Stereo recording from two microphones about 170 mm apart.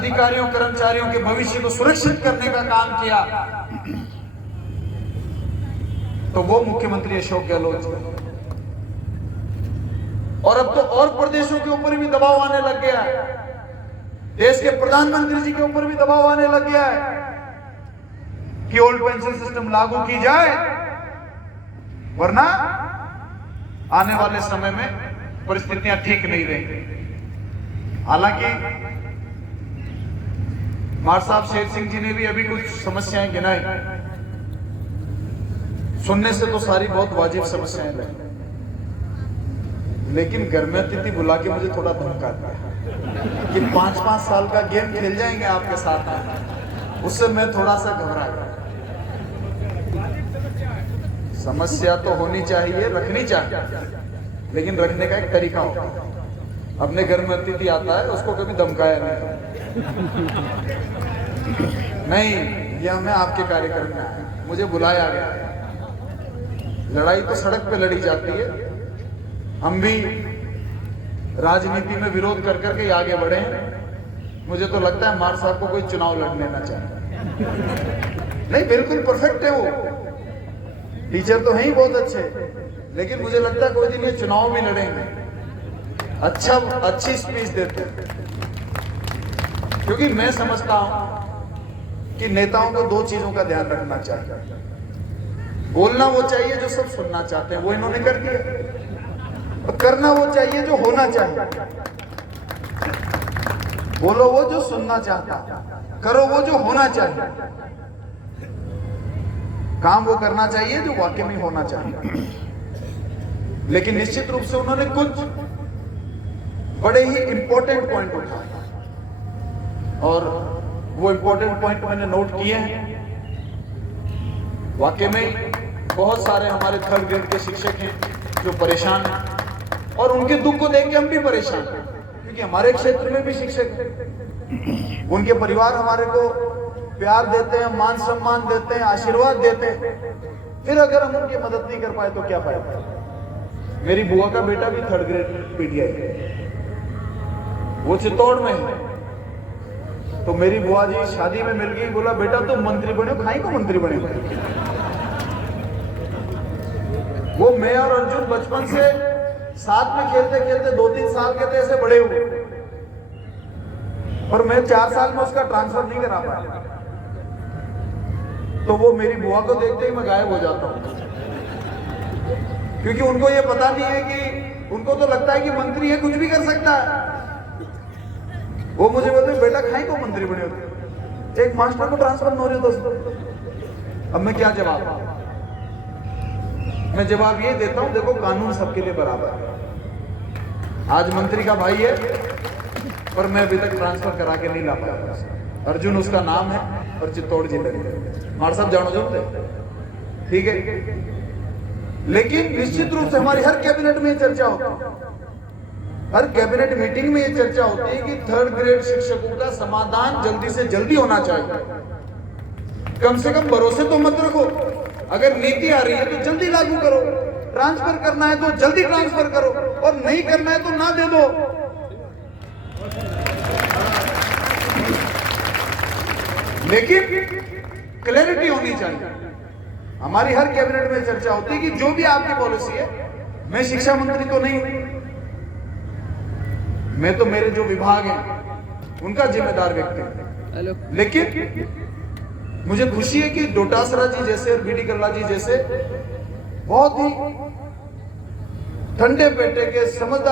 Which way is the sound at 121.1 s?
20° left (ahead or behind).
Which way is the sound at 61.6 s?
10° left (ahead or behind).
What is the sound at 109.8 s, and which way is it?
A man's voice, 25° left (ahead or behind).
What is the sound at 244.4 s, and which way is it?
A man's voice, 15° left (ahead or behind).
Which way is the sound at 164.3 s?
15° left (ahead or behind).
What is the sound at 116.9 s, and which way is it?
A man's voice, 15° left (ahead or behind).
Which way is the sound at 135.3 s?
20° left (ahead or behind).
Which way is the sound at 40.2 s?
20° left (ahead or behind).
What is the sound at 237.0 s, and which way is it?
A man's voice, 15° left (ahead or behind).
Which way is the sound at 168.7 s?
15° left (ahead or behind).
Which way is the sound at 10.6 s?
15° left (ahead or behind).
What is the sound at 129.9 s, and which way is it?
A man's voice, 20° left (ahead or behind).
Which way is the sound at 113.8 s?
20° left (ahead or behind).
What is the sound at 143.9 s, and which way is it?
A man's voice, 15° left (ahead or behind).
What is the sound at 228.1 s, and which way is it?
A man's voice, 10° left (ahead or behind).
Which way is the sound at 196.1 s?
15° left (ahead or behind).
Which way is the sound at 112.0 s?
5° left (ahead or behind).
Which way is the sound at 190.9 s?
10° left (ahead or behind).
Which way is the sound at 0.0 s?
15° left (ahead or behind).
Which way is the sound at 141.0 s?
15° left (ahead or behind).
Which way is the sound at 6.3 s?
20° left (ahead or behind).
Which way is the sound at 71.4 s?
20° left (ahead or behind).